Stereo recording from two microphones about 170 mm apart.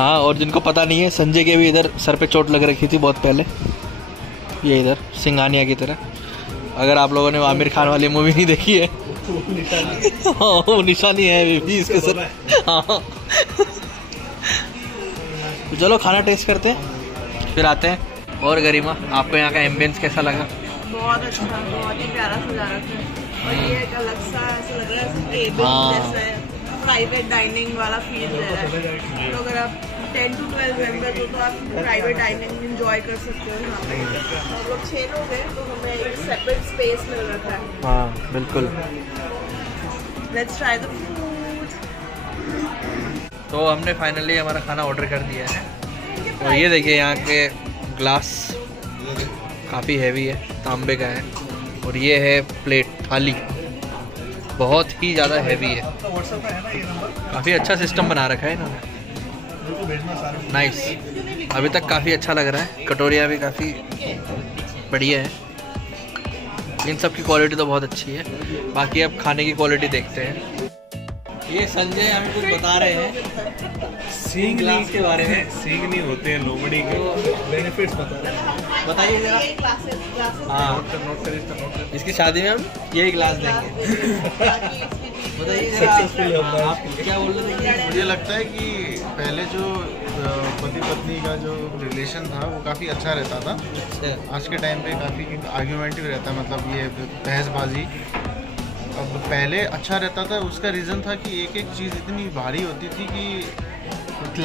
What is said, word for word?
हाँ, और जिनको पता नहीं है, संजय के भी इधर सर पे चोट लग रखी थी बहुत पहले, ये इधर सिंघानिया की तरह। अगर आप लोगों ने आमिर खान वाली मूवी नहीं देखी है, हाँ वो निशानी है भी इसके सर। हाँ तो चलो खाना टेस्ट करते हैं फिर आते हैं। और गरिमा, आपको यहाँ का एम्बियंस कैसा लगा? बहुत अच्छा, बहुत ही प्यारा सजा रखा है और ये एक अलग सा ऐसा लग रहा है केबिन जैसा है, प्राइवेट डाइनिंग वाला फील दे रहा है। तो अगर आप टेन टू ट्वेल्व मेंबर्स हो तो आप प्राइवेट डाइनिंग एंजॉय कर सकते हो यहाँ पे। हम लोग छः लोग हैं तो हमें एक सेपरेट स्पेस मिल रखा है। हाँ बिल्कुल। Let's try the food. तो हमने फाइनली हमारा खाना ऑर्डर कर दिया है। तो ये देखिए यहाँ के ग्लास काफ़ी हैवी है, तांबे का है, और ये है प्लेट थाली, बहुत ही ज़्यादा हैवी है। काफ़ी अच्छा सिस्टम बना रखा है इन्होंने, नाइस। अभी तक काफ़ी अच्छा लग रहा है, कटोरियाँ भी काफ़ी बढ़िया है, इन सब की क्वालिटी तो बहुत अच्छी है। बाकी अब खाने की क्वालिटी देखते हैं। ये संजय हमें कुछ बता रहे हैं सींग के बारे में। सींग नहीं होते हैं लोमड़ी के बेनिफिट्स बता रहे हैं, बताइए जरा। हाँ, इसकी शादी में हम यही ग्लास देंगे। बताइए आप क्या बोल रहे थे? मुझे लगता है कि पहले जो पति पत्नी का जो रिलेशन था वो काफ़ी अच्छा रहता था। आज के टाइम पे काफ़ी आर्ग्यूमेंटिव रहता है, मतलब ये बहसबाजी। अब पहले अच्छा रहता था, उसका रीज़न था कि एक एक चीज़ इतनी भारी होती थी कि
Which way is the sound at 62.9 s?
5° left (ahead or behind).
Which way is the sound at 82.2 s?
75° left (ahead or behind).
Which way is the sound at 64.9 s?
Centre (ahead or behind).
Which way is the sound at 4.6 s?
45° left (ahead or behind).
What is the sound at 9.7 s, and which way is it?
Speech, 55° left (ahead or behind).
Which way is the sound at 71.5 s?
30° right (ahead or behind).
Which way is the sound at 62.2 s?
10° left (ahead or behind).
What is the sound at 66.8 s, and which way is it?
Speech, centre (ahead or behind).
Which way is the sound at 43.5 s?
5° left (ahead or behind).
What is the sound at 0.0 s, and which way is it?
Speech, 40° left (ahead or behind).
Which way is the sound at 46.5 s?
Centre (ahead or behind).